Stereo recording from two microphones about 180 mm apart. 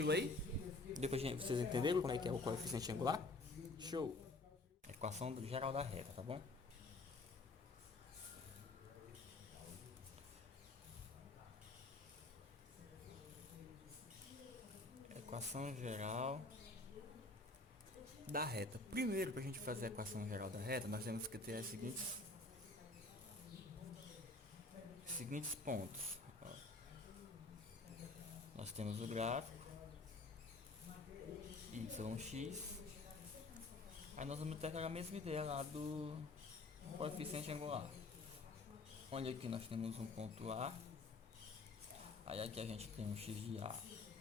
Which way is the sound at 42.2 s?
35° right (ahead or behind).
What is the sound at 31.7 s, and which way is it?
Speech, 40° right (ahead or behind).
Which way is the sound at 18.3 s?
60° right (ahead or behind).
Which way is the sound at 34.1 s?
40° right (ahead or behind).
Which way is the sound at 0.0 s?
70° right (ahead or behind).